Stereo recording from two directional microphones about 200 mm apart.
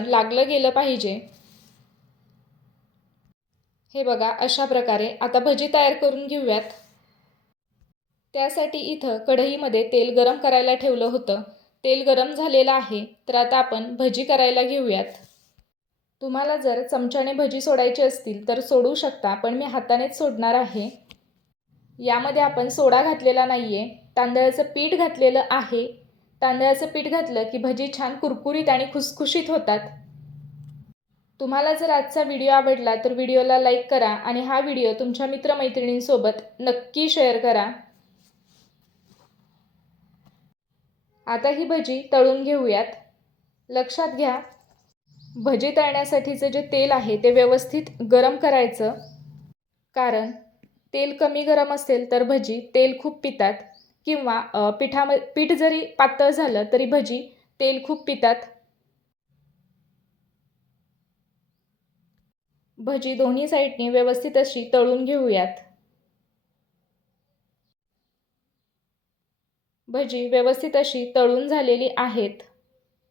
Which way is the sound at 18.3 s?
20° left (ahead or behind).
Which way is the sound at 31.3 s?
20° left (ahead or behind).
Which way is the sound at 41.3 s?
20° left (ahead or behind).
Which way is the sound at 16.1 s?
20° left (ahead or behind).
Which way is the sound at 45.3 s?
15° left (ahead or behind).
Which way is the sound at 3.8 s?
25° left (ahead or behind).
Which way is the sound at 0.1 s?
25° left (ahead or behind).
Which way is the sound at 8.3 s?
25° left (ahead or behind).